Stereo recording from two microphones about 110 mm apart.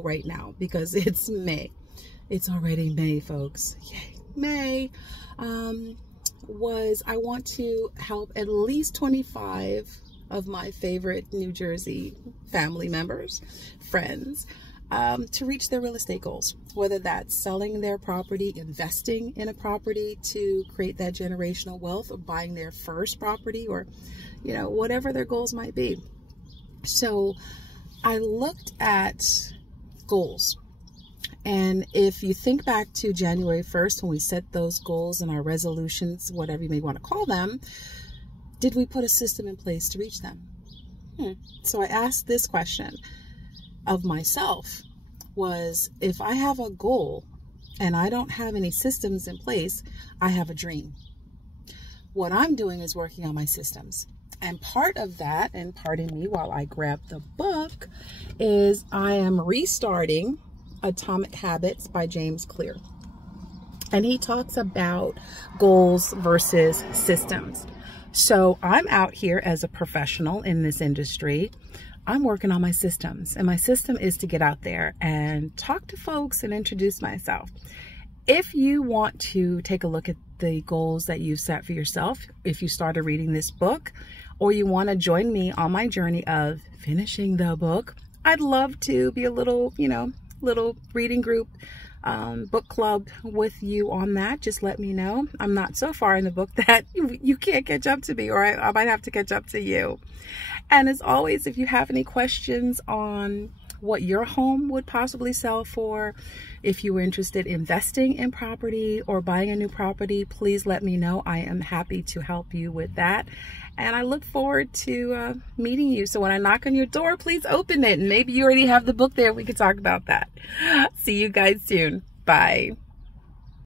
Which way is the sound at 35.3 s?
35° right (ahead or behind).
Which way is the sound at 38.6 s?
45° right (ahead or behind).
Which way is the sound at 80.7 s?
40° right (ahead or behind).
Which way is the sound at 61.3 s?
15° right (ahead or behind).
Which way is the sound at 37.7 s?
30° right (ahead or behind).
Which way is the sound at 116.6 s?
40° right (ahead or behind).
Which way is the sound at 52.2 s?
40° right (ahead or behind).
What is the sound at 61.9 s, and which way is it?
Speech, 20° right (ahead or behind).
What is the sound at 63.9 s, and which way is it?
A woman's voice, 15° right (ahead or behind).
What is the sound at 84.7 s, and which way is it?
Speech, 25° right (ahead or behind).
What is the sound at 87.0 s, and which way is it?
Speech, 40° right (ahead or behind).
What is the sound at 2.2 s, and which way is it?
Speech, 35° right (ahead or behind).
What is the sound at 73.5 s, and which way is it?
A woman's voice, 15° right (ahead or behind).